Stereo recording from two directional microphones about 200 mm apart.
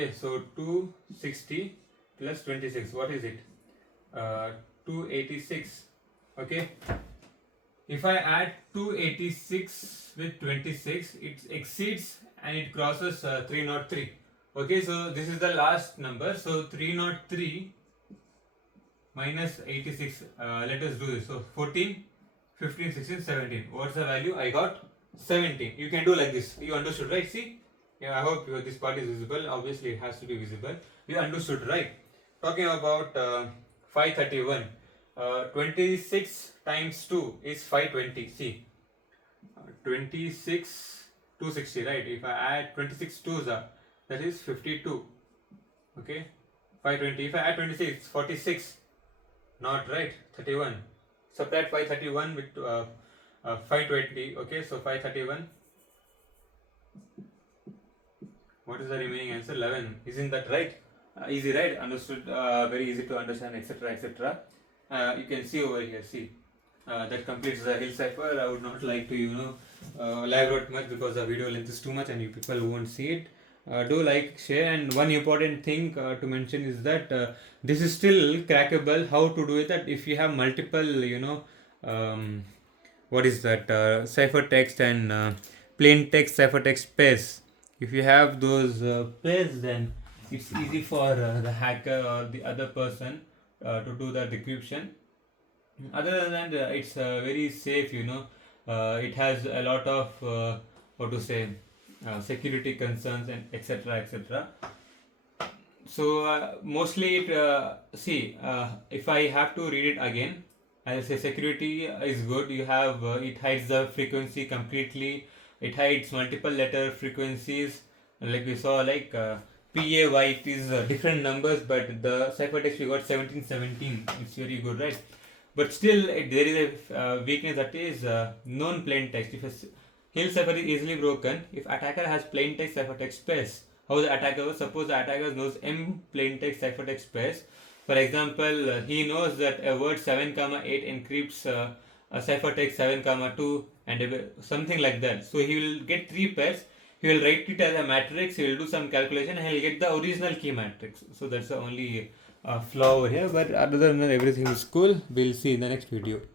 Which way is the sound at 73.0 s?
55° right (ahead or behind).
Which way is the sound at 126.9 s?
35° left (ahead or behind).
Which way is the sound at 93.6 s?
35° left (ahead or behind).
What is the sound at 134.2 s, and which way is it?
Speech, 30° left (ahead or behind).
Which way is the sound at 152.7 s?
35° left (ahead or behind).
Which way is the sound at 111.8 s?
35° left (ahead or behind).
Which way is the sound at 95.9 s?
35° left (ahead or behind).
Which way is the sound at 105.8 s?
35° left (ahead or behind).